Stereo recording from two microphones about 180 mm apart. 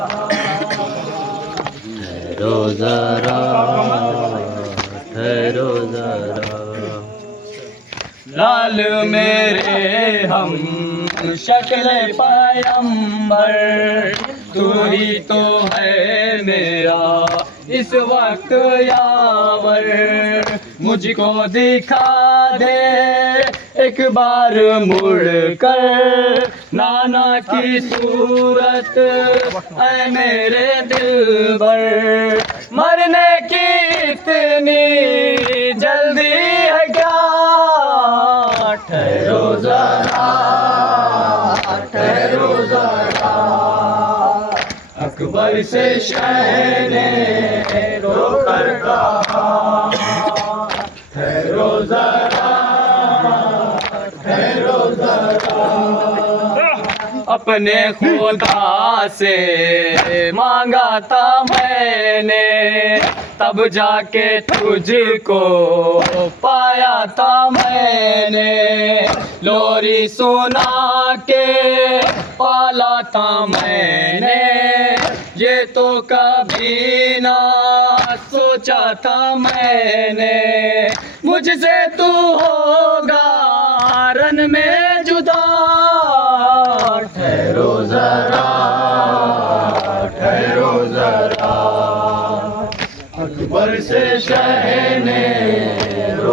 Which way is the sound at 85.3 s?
30° right (ahead or behind).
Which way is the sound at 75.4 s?
70° right (ahead or behind).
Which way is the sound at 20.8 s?
80° left.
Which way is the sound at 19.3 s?
75° left (ahead or behind).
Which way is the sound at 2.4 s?
5° left (ahead or behind).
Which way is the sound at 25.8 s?
30° right (ahead or behind).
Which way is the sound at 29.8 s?
75° right (ahead or behind).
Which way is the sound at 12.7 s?
60° left (ahead or behind).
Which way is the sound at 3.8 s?
40° right (ahead or behind).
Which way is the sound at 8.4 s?
5° right (ahead or behind).